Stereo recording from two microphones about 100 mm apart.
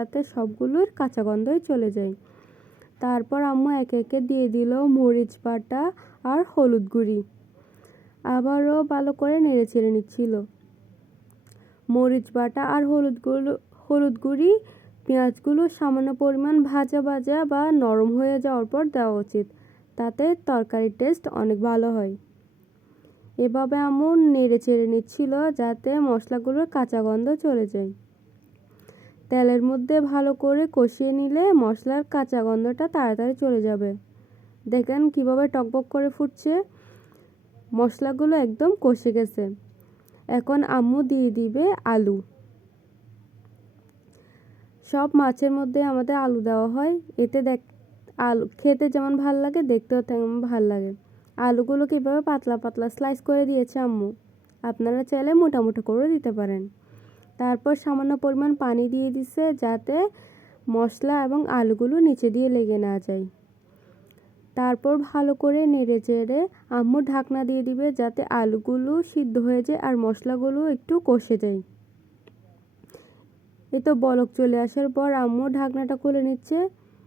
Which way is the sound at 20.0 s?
30° left (ahead or behind).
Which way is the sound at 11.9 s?
25° left (ahead or behind).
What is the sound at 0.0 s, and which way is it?
Speech, 25° left (ahead or behind).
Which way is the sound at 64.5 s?
25° left (ahead or behind).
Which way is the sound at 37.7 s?
30° left (ahead or behind).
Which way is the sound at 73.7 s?
30° left (ahead or behind).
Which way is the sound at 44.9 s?
30° left (ahead or behind).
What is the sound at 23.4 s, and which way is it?
Speech, 30° left (ahead or behind).